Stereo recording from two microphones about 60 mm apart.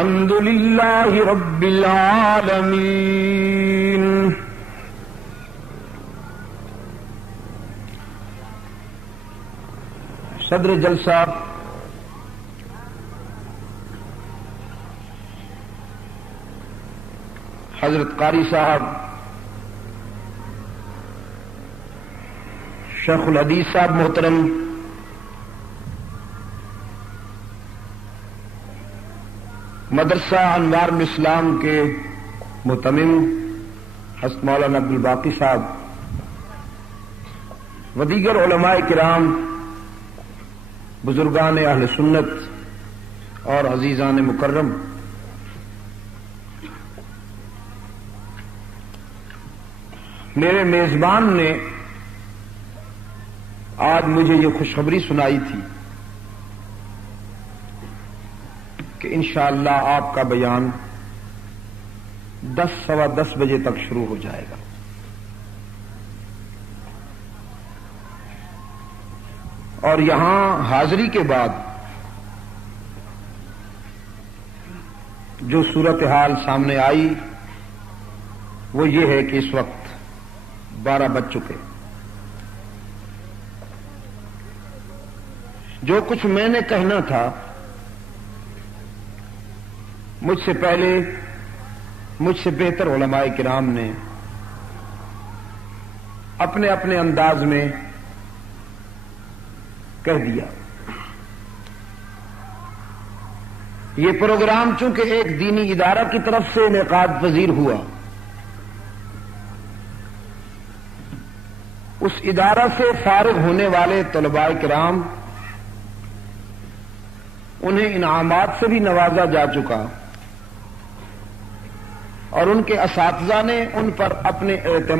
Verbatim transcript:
الحمد لله رب العالمين صدر جلسہ حضرت قاری صاحب شیخ الحدیث صاحب محترم مدرسہ انوار الاسلام کے متمم حضرت مولانا عبدالباقی صاحب و دیگر علماء کرام، بزرگان اہل سنت اور عزیزان مکرم، میرے میزبان نے آج مجھے یہ خوشخبری سنائی تھی کہ انشاءاللہ آپ کا بیان دس سوا دس بجے تک شروع ہو جائے گا۔ اور یہاں حاضری کے بعد جو صورتحال سامنے آئی وہ یہ ہے کہ اس وقت بارہ بج چکے۔ جو کچھ میں نے کہنا تھا مجھ سے پہلے مجھ سے بہتر علماء کرام نے اپنے اپنے انداز میں کہہ دیا۔ یہ پروگرام چونکہ ایک دینی ادارہ کی طرف سے انعقاد پذیر ہوا، اس ادارہ سے فارغ ہونے والے طلباء کرام انہیں انعامات سے بھی نوازا جا چکا اور ان کے اساتذہ نے ان پر اپنے اعتماد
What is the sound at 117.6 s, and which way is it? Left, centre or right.
A man's voice, centre.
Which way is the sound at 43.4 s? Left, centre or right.
Centre.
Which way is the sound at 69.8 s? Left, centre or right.
Right.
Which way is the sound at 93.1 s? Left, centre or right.
Right.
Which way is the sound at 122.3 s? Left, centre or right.
Right.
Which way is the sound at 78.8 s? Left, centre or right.
Right.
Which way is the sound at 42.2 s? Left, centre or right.
Right.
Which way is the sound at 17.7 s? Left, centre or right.
Centre.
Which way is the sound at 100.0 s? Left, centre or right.
Right.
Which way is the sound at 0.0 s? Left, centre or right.
Right.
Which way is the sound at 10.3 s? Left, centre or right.
Right.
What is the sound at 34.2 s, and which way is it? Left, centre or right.
A man's voice, right.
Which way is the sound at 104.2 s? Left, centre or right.
Centre.